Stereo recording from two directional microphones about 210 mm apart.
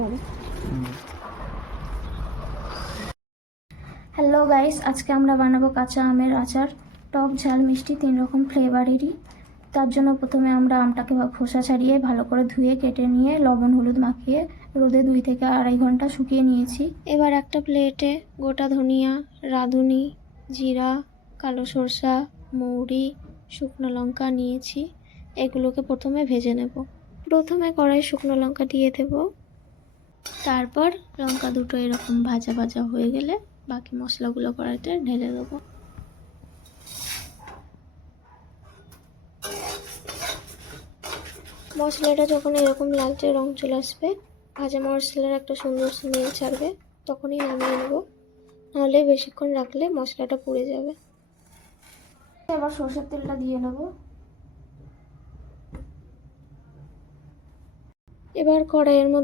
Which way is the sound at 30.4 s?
40° left (ahead or behind).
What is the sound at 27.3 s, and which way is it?
Speech, 45° left (ahead or behind).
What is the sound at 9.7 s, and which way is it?
A woman's voice, 45° right (ahead or behind).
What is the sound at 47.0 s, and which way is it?
Speech, 30° left (ahead or behind).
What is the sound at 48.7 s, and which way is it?
Speech, 30° left (ahead or behind).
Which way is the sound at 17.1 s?
35° left (ahead or behind).